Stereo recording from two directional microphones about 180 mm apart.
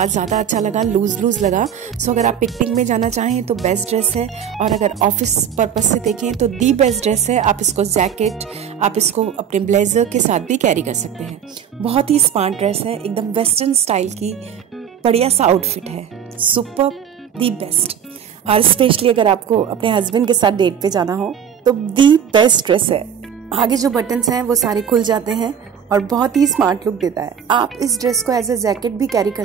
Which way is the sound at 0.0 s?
40° right (ahead or behind).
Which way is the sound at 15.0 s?
35° right (ahead or behind).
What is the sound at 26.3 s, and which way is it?
A woman's voice, centre (ahead or behind).